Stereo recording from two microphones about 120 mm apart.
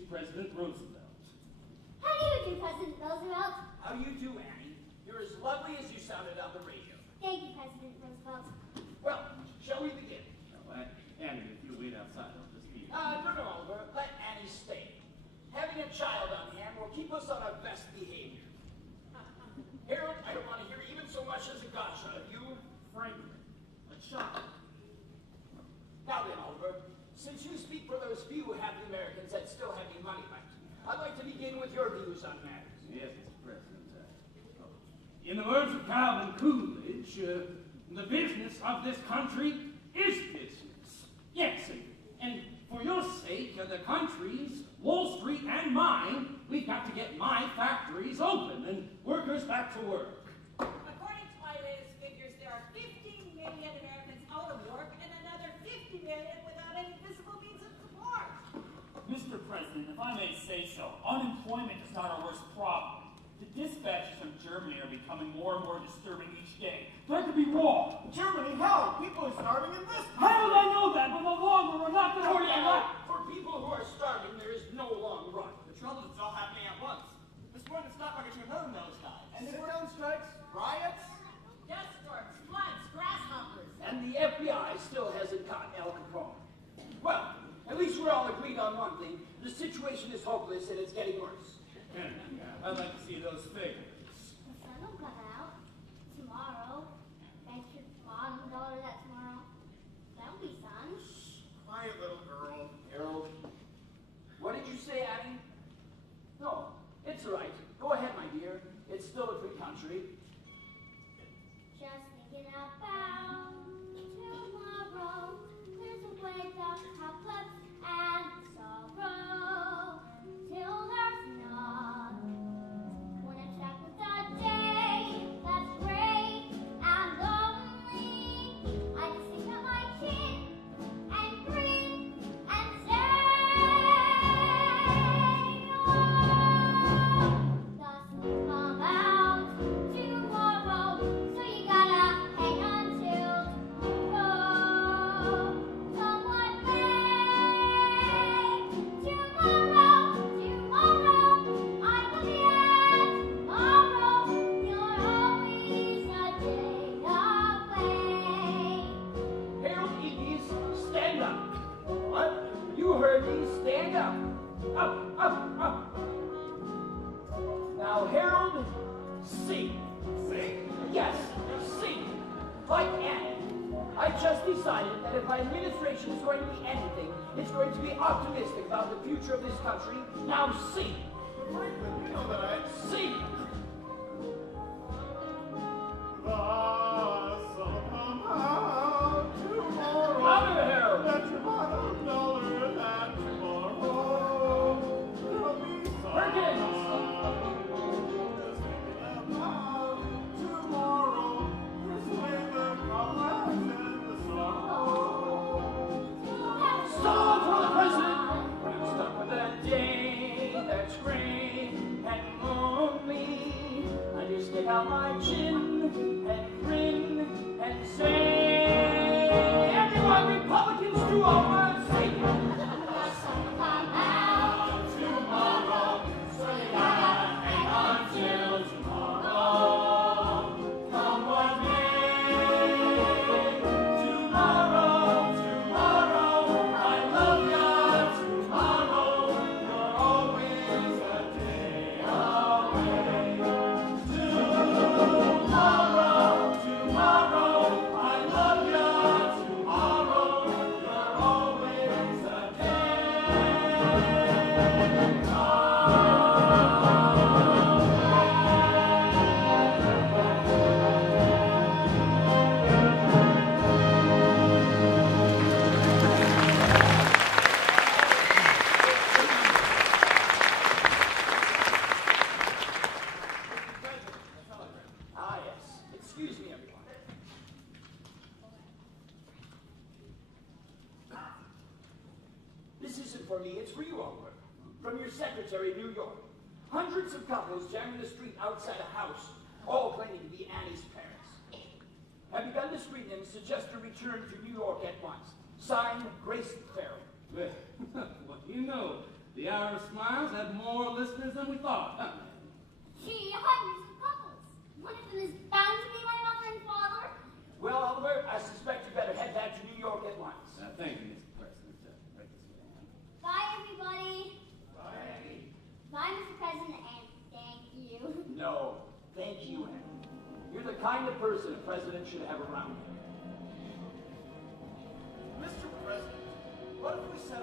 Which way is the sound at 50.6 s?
25° right (ahead or behind).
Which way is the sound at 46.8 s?
25° right (ahead or behind).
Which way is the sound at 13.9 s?
25° right (ahead or behind).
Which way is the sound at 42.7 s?
25° right (ahead or behind).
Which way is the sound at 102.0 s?
20° right (ahead or behind).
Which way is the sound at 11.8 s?
25° right (ahead or behind).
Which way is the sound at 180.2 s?
30° right (ahead or behind).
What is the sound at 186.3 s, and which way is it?
Music, 30° right (ahead or behind).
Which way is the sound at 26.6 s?
30° right (ahead or behind).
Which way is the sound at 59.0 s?
25° right (ahead or behind).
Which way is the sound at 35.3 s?
25° right (ahead or behind).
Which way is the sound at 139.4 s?
40° right (ahead or behind).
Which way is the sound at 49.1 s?
25° right (ahead or behind).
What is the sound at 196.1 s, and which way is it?
Music, 25° right (ahead or behind).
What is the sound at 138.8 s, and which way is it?
Music, 25° right (ahead or behind).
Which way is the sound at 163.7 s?
25° right (ahead or behind).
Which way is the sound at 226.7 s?
25° right (ahead or behind).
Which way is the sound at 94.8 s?
25° right (ahead or behind).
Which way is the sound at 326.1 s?
35° right (ahead or behind).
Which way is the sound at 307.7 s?
30° right (ahead or behind).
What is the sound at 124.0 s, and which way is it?
Child singing, 20° right (ahead or behind).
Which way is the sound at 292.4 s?
30° right (ahead or behind).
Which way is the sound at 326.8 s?
25° right (ahead or behind).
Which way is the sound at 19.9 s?
25° right (ahead or behind).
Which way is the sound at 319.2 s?
35° right (ahead or behind).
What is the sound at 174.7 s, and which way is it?
Speech, 30° right (ahead or behind).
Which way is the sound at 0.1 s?
25° right (ahead or behind).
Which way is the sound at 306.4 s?
15° right (ahead or behind).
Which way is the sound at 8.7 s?
30° right (ahead or behind).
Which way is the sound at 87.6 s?
25° right (ahead or behind).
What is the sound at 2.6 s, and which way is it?
A woman's voice, 20° right (ahead or behind).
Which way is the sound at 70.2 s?
25° right (ahead or behind).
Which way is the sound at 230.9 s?
30° right (ahead or behind).